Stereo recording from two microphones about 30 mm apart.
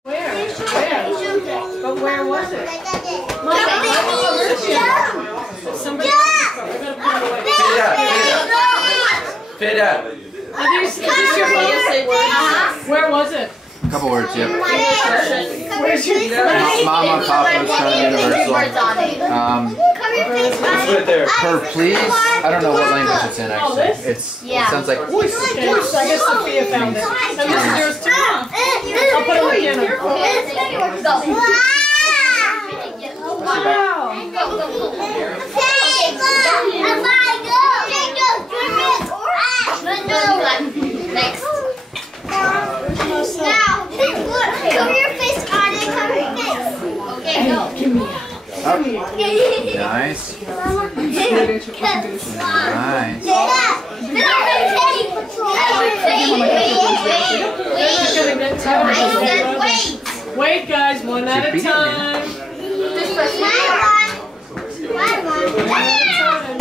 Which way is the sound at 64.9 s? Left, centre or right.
Centre.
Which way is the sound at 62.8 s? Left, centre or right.
Centre.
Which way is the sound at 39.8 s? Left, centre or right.
Centre.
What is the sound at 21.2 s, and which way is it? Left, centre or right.
A child's voice, centre.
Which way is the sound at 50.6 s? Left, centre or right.
Centre.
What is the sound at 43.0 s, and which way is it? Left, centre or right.
Children playing, centre.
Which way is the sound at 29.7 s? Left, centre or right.
Centre.